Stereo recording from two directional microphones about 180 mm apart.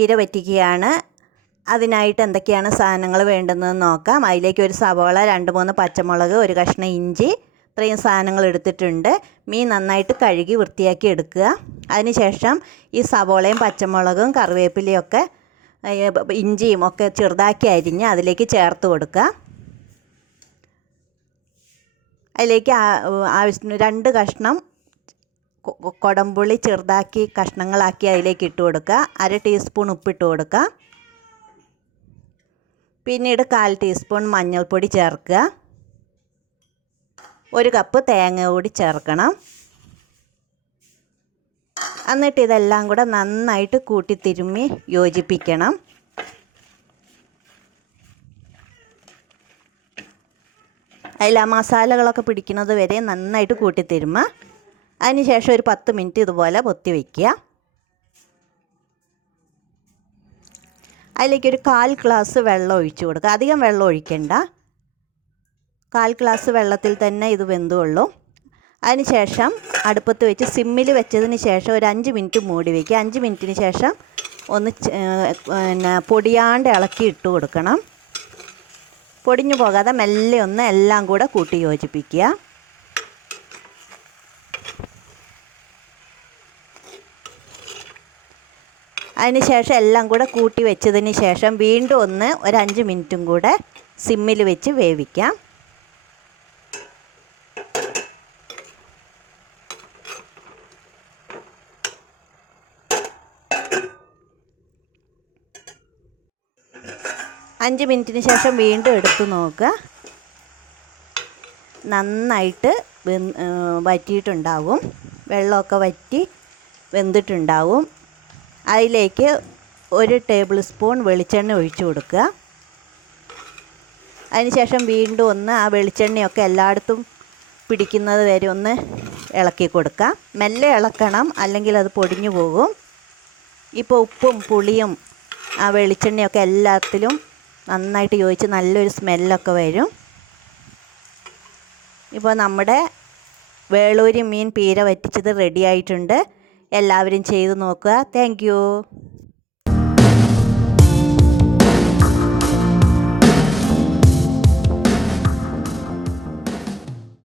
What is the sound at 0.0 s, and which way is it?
A woman's voice, 55° right (ahead or behind).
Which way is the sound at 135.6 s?
60° right (ahead or behind).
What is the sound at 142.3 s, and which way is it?
Speech, 60° right (ahead or behind).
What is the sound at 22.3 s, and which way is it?
Speech, 55° right (ahead or behind).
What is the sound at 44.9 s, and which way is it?
A woman's voice, 45° right (ahead or behind).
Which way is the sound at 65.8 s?
55° right (ahead or behind).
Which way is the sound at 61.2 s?
55° right (ahead or behind).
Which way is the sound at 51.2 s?
60° right (ahead or behind).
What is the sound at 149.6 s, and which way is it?
Music, centre (ahead or behind).